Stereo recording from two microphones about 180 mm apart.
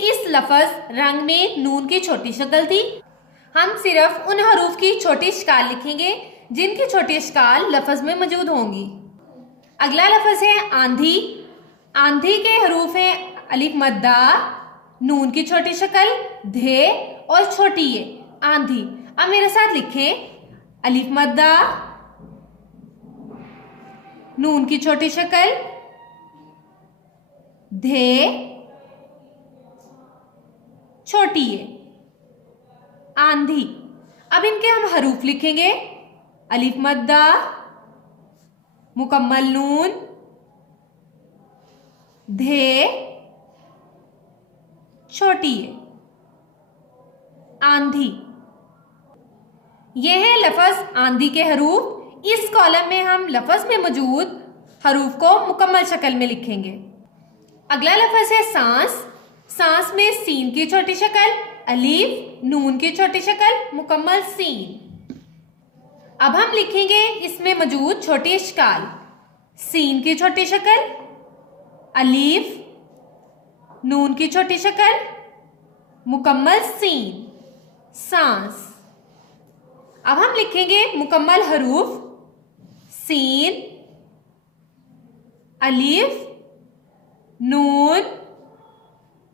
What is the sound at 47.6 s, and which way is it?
A woman's voice, 65° left (ahead or behind).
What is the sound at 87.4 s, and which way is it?
A woman's voice, 60° left (ahead or behind).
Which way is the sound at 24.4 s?
65° left (ahead or behind).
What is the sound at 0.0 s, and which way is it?
A woman's voice, 65° left (ahead or behind).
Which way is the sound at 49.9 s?
65° left (ahead or behind).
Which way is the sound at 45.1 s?
65° left (ahead or behind).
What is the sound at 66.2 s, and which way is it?
A woman's voice, 65° left (ahead or behind).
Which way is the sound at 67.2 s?
65° left (ahead or behind).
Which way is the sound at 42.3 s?
65° left (ahead or behind).